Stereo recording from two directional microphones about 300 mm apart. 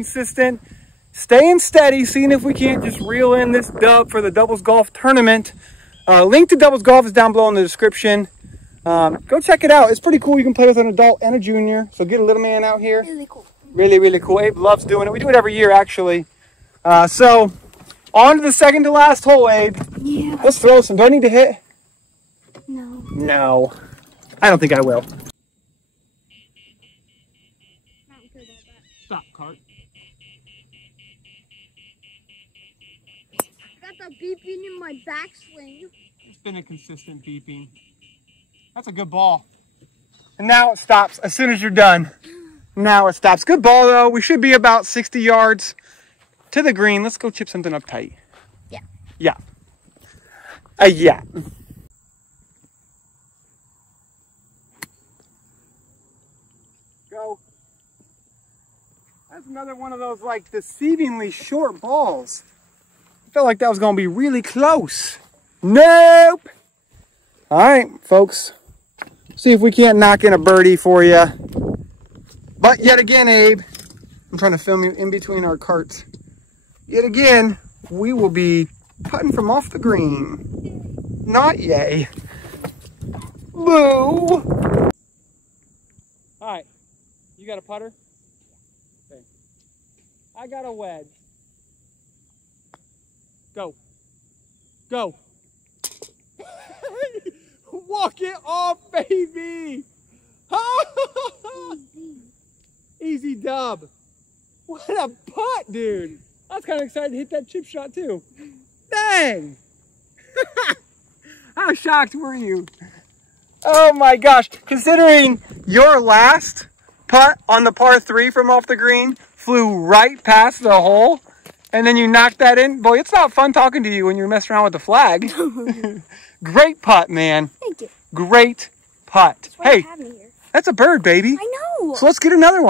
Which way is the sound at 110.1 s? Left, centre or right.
Centre.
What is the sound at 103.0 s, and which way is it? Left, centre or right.
Speech, centre.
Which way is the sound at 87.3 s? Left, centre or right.
Centre.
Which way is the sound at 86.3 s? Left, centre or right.
Centre.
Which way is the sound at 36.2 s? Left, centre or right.
Centre.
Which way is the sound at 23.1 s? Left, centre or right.
Right.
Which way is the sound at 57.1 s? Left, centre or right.
Centre.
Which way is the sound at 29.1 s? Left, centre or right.
Left.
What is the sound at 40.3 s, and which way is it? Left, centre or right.
Speech, centre.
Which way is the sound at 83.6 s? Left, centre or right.
Centre.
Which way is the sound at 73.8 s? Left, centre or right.
Centre.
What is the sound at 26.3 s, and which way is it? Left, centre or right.
Vehicle, left.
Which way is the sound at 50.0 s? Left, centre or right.
Centre.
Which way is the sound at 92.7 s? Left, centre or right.
Centre.